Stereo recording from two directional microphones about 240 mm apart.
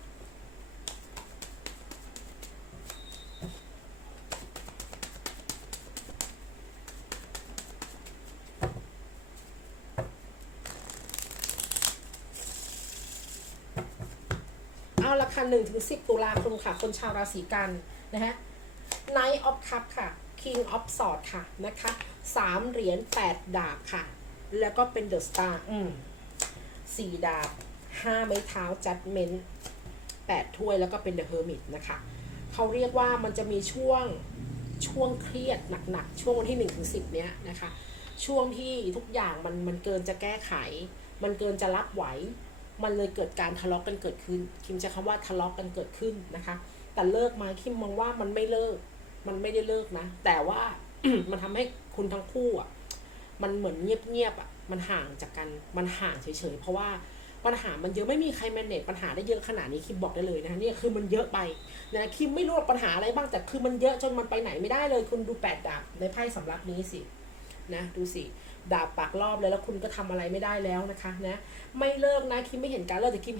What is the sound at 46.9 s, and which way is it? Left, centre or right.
Speech, left.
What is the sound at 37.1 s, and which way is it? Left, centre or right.
Speech, left.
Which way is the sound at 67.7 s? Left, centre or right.
Left.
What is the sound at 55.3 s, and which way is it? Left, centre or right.
Speech, left.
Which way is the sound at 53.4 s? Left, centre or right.
Left.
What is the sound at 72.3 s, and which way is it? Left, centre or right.
Speech, left.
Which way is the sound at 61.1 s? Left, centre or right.
Left.